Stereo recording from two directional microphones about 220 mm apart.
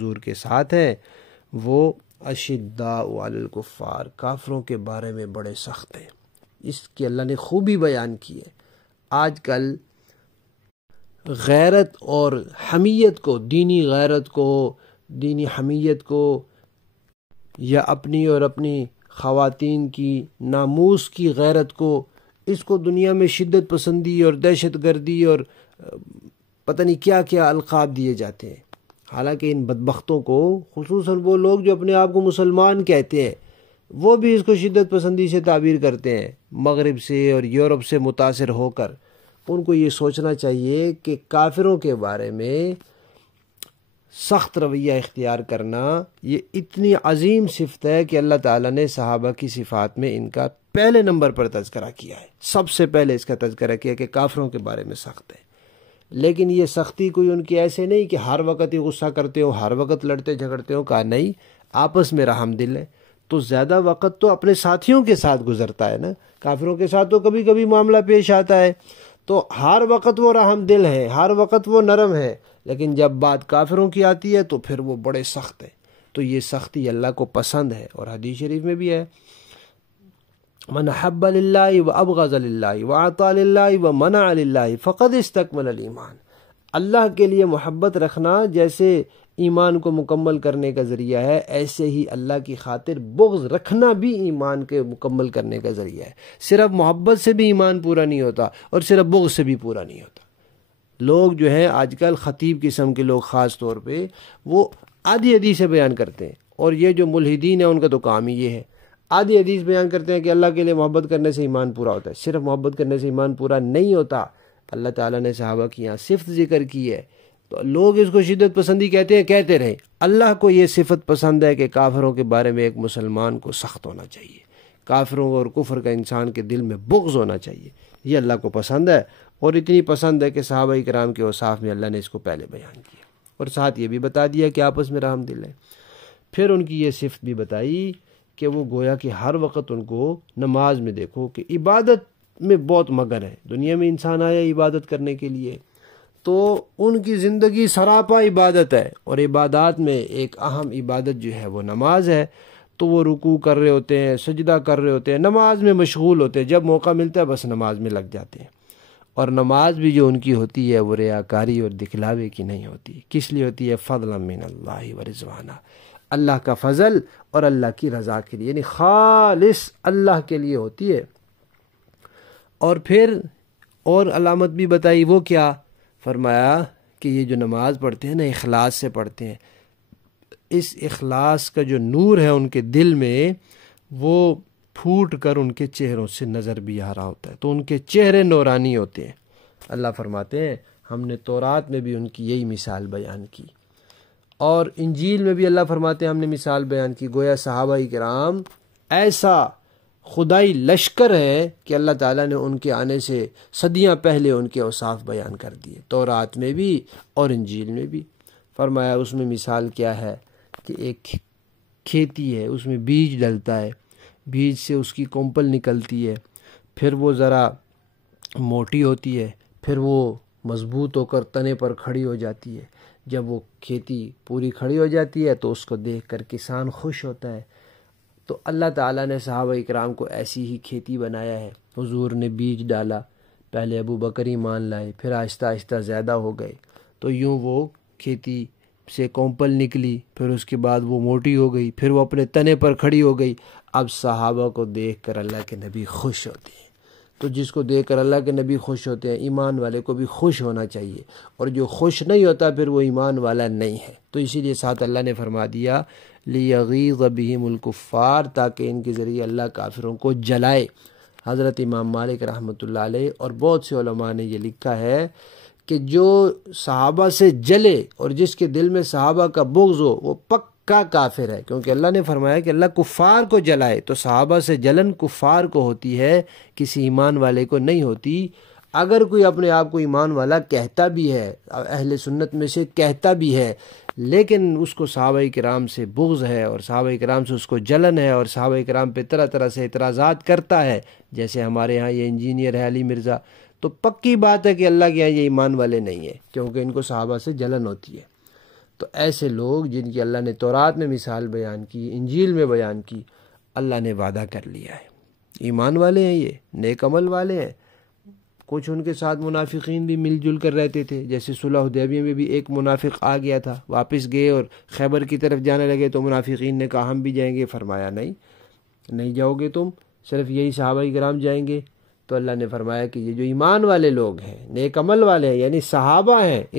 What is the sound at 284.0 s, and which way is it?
Speech, 40° left (ahead or behind).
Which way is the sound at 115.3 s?
50° left (ahead or behind).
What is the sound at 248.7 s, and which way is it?
Speech, 20° left (ahead or behind).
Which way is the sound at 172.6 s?
45° left (ahead or behind).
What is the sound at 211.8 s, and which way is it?
Speech, 40° left (ahead or behind).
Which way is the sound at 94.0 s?
20° left (ahead or behind).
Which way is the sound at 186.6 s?
40° left (ahead or behind).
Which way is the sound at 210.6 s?
20° left (ahead or behind).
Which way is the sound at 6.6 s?
25° left (ahead or behind).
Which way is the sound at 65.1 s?
40° left (ahead or behind).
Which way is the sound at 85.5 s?
20° left (ahead or behind).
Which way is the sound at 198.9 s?
35° left (ahead or behind).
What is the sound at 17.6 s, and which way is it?
Speech, 40° left (ahead or behind).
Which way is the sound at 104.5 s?
40° left (ahead or behind).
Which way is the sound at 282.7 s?
30° left (ahead or behind).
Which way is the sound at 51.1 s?
40° left (ahead or behind).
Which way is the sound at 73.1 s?
50° left (ahead or behind).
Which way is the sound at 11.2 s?
40° left (ahead or behind).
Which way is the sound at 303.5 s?
30° left (ahead or behind).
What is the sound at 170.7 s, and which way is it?
Speech, 30° left (ahead or behind).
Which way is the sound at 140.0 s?
40° left (ahead or behind).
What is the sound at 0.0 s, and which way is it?
Speech, 50° left (ahead or behind).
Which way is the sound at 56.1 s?
25° left (ahead or behind).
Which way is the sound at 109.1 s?
25° left (ahead or behind).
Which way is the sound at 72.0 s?
15° left (ahead or behind).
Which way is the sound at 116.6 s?
40° left (ahead or behind).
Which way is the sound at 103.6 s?
25° left (ahead or behind).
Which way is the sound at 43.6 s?
40° left (ahead or behind).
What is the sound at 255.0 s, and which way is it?
Speech, 45° left (ahead or behind).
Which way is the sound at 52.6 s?
50° left (ahead or behind).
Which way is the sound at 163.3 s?
50° left (ahead or behind).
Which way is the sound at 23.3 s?
45° left (ahead or behind).